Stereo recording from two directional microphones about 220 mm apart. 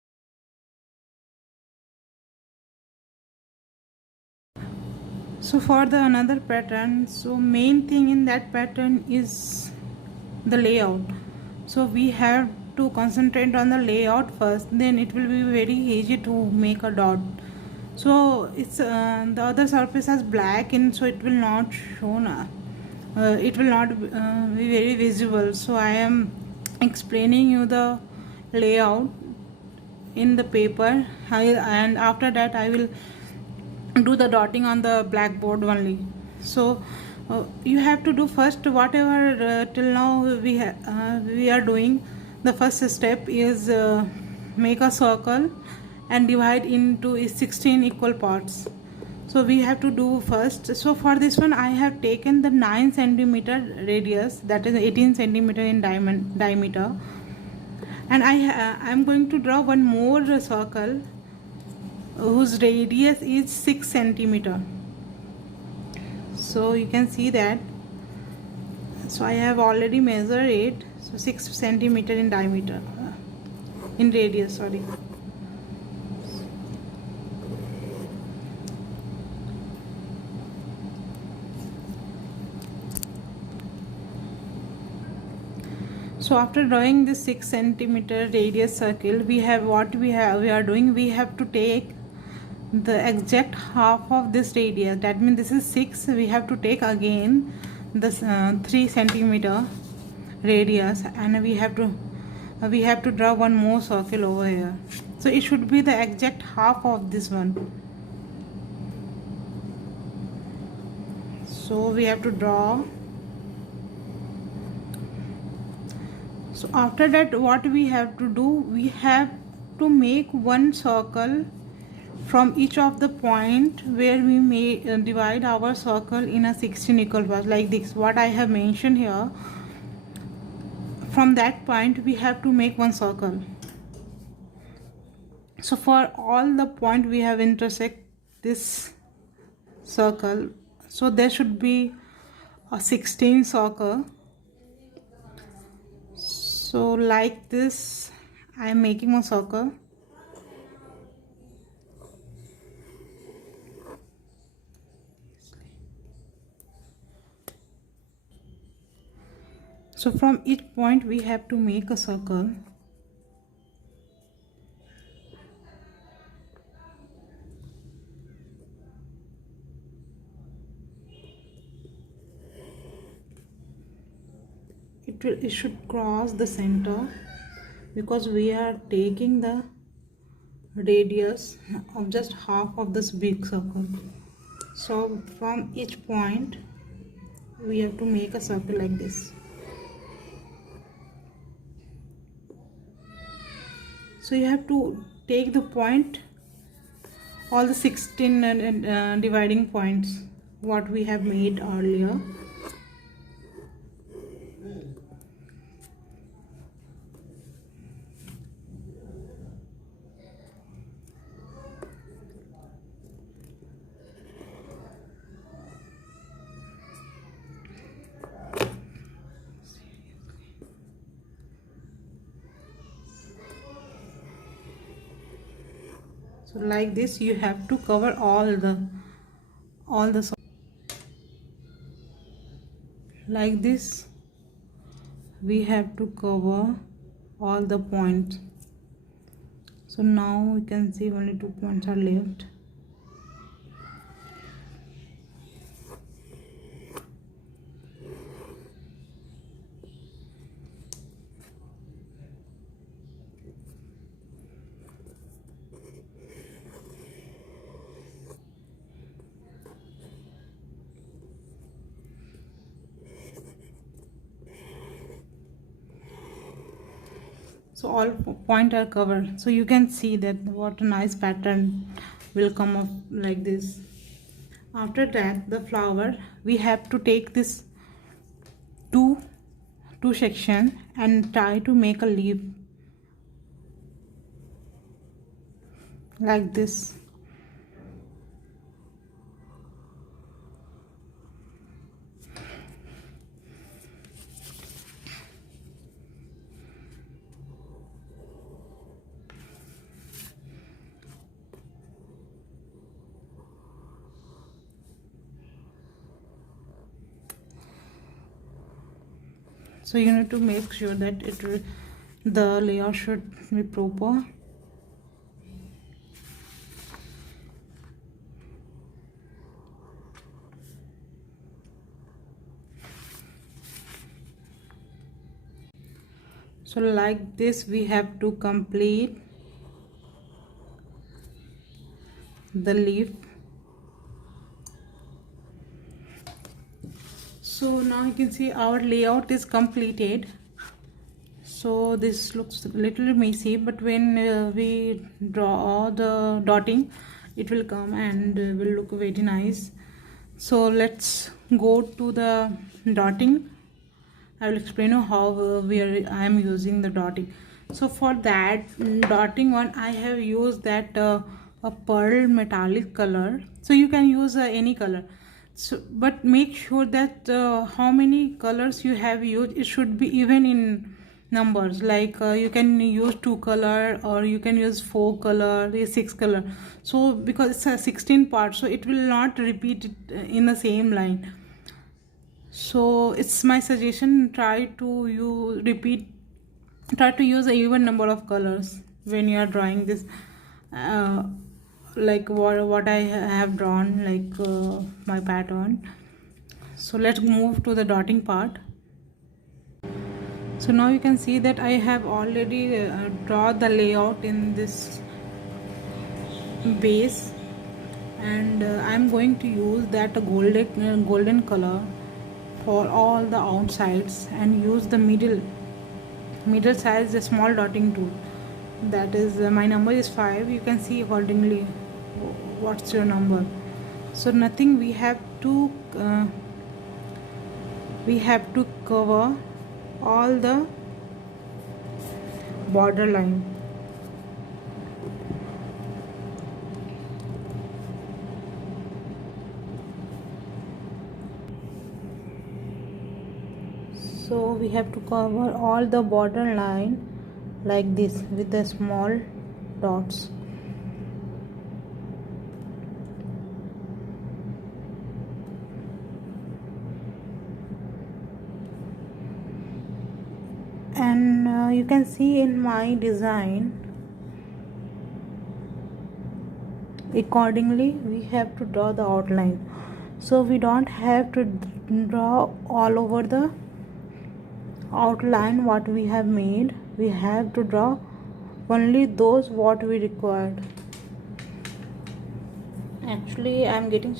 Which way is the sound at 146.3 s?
45° right (ahead or behind).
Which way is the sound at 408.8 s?
50° right (ahead or behind).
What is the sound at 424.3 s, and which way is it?
A woman's voice, 50° right (ahead or behind).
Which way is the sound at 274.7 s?
55° right (ahead or behind).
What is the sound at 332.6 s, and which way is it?
Speech, 50° right (ahead or behind).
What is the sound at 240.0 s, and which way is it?
Speech, 45° right (ahead or behind).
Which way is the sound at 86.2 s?
50° right (ahead or behind).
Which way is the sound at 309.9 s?
50° right (ahead or behind).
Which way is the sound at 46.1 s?
55° right (ahead or behind).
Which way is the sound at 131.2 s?
50° right (ahead or behind).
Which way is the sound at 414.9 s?
55° right (ahead or behind).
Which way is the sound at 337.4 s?
55° right (ahead or behind).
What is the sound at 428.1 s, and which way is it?
A woman's voice, 50° right (ahead or behind).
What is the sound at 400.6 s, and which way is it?
A woman's voice, 55° right (ahead or behind).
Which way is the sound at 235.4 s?
45° right (ahead or behind).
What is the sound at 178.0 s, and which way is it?
A woman's voice, 40° right (ahead or behind).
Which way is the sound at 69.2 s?
45° right (ahead or behind).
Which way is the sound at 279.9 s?
45° right (ahead or behind).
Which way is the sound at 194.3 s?
40° right (ahead or behind).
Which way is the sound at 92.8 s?
50° right (ahead or behind).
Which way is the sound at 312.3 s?
45° right (ahead or behind).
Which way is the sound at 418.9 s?
50° right (ahead or behind).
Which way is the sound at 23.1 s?
55° right (ahead or behind).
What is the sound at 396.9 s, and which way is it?
Speech, 55° right (ahead or behind).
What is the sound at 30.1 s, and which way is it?
A woman's voice, 55° right (ahead or behind).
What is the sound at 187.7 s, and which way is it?
A woman's voice, 40° right (ahead or behind).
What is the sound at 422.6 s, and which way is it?
Speech, 55° right (ahead or behind).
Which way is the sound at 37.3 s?
55° right (ahead or behind).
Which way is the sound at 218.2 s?
5° left (ahead or behind).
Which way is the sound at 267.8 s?
55° right (ahead or behind).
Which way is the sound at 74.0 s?
45° right (ahead or behind).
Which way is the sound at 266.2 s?
Centre (ahead or behind).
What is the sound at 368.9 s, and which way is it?
Speech, 55° right (ahead or behind).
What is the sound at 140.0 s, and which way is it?
A woman's voice, 45° right (ahead or behind).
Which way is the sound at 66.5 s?
45° right (ahead or behind).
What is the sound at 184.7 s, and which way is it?
A woman's voice, 35° right (ahead or behind).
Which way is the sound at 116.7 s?
55° right (ahead or behind).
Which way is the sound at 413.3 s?
50° right (ahead or behind).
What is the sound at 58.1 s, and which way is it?
A woman's voice, 50° right (ahead or behind).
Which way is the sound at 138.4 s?
45° right (ahead or behind).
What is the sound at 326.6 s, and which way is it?
Speech, 50° right (ahead or behind).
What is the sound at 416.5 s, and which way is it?
A woman's voice, 50° right (ahead or behind).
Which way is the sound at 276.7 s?
50° right (ahead or behind).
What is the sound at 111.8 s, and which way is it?
A woman's voice, 50° right (ahead or behind).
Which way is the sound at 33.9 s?
55° right (ahead or behind).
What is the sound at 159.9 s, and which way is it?
A woman's voice, 55° right (ahead or behind).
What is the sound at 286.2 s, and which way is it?
A woman's voice, 45° right (ahead or behind).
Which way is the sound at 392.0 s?
55° right (ahead or behind).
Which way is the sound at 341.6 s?
55° right (ahead or behind).